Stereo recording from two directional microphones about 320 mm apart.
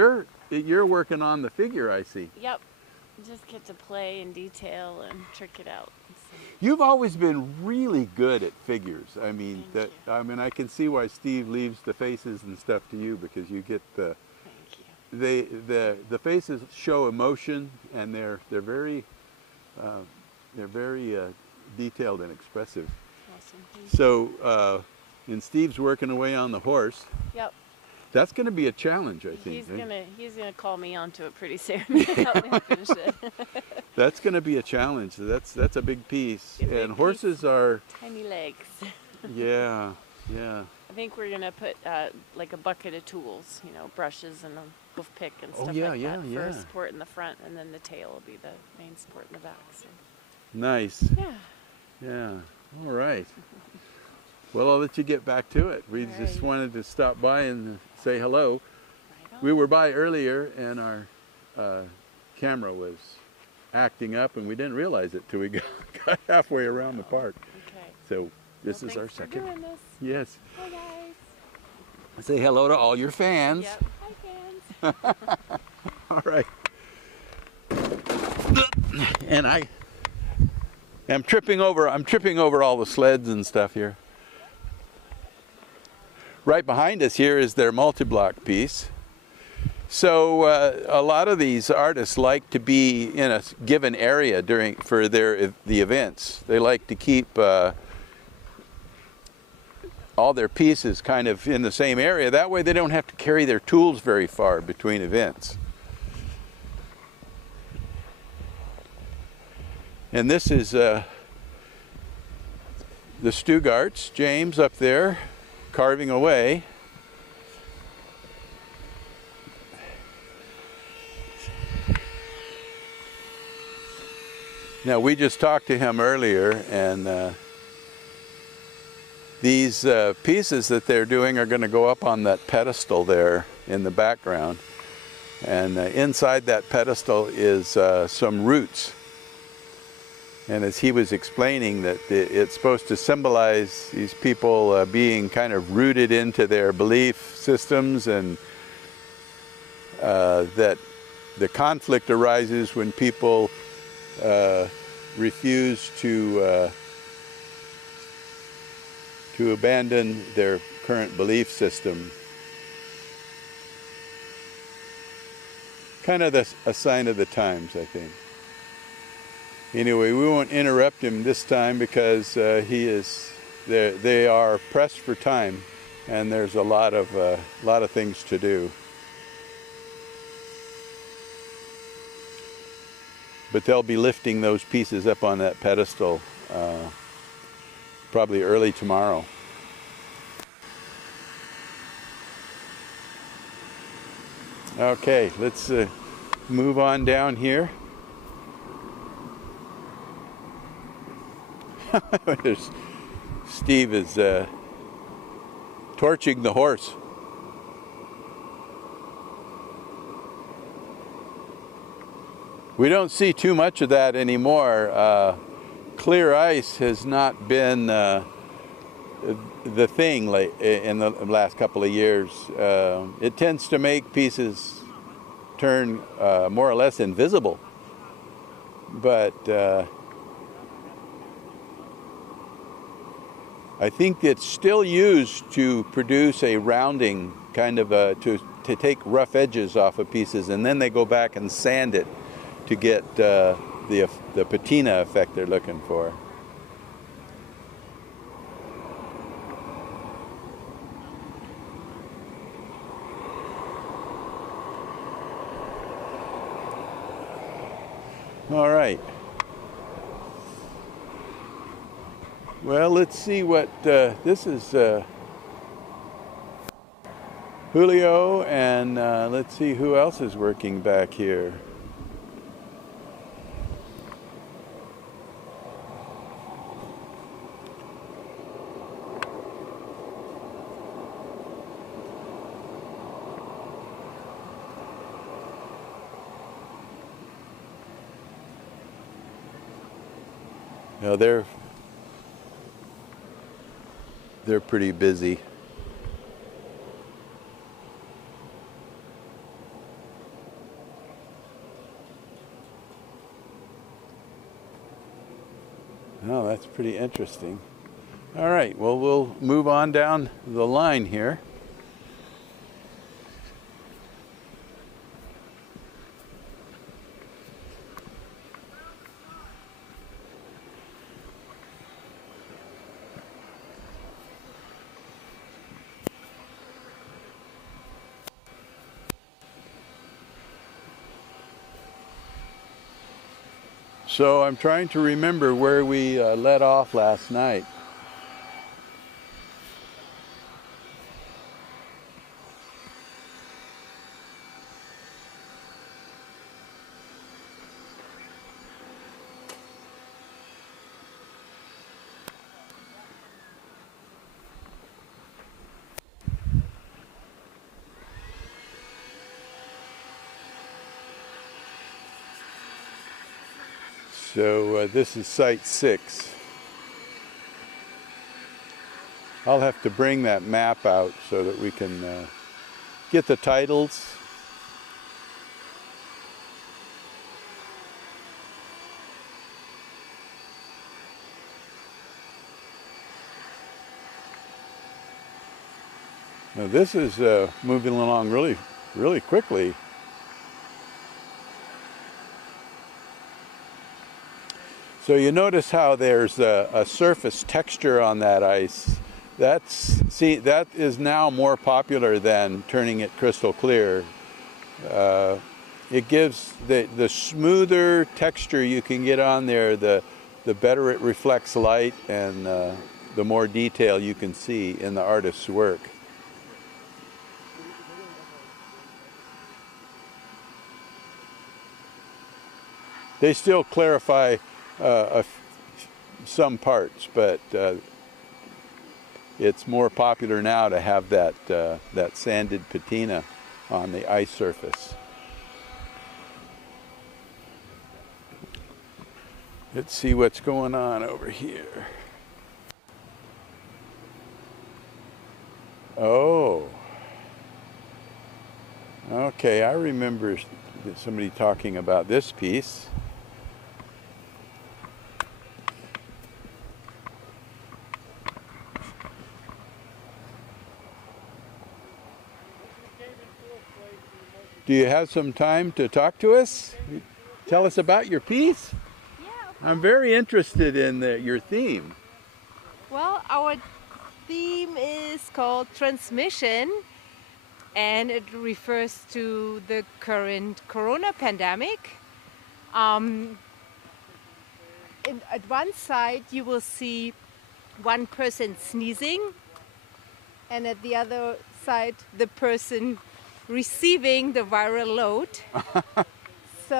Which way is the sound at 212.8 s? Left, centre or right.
Centre.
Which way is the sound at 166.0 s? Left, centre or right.
Right.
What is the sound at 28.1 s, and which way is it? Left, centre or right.
Speech, right.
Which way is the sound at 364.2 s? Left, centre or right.
Right.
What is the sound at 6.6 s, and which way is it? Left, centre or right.
Speech, right.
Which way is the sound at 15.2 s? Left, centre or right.
Right.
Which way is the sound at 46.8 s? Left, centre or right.
Left.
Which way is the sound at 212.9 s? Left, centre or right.
Centre.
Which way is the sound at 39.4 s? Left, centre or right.
Right.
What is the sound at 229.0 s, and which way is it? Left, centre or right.
Speech, right.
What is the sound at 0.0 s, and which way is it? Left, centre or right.
Speech, right.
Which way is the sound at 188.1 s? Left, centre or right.
Right.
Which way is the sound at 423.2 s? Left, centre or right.
Right.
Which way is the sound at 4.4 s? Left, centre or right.
Left.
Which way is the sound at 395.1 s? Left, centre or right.
Right.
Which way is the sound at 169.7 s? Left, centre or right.
Right.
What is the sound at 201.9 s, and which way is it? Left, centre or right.
Speech, right.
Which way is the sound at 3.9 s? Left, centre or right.
Centre.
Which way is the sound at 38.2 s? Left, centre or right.
Left.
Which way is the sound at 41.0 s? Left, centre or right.
Centre.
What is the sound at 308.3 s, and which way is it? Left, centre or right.
Speech, centre.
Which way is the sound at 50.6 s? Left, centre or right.
Right.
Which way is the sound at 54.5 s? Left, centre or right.
Right.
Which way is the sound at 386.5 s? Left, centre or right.
Right.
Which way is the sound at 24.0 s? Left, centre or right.
Right.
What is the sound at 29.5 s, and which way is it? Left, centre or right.
Speech, centre.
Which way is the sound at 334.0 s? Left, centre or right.
Centre.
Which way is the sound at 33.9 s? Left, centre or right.
Right.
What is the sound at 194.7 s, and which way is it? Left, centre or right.
Speech, right.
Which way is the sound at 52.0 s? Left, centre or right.
Right.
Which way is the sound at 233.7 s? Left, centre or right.
Right.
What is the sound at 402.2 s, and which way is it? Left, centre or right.
Speech, right.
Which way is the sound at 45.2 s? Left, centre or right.
Left.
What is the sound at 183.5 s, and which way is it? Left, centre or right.
Speech, right.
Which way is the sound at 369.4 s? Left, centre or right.
Right.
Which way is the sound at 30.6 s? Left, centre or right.
Left.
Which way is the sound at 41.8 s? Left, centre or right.
Left.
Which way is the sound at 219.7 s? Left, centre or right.
Right.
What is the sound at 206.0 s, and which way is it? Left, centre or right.
Speech, centre.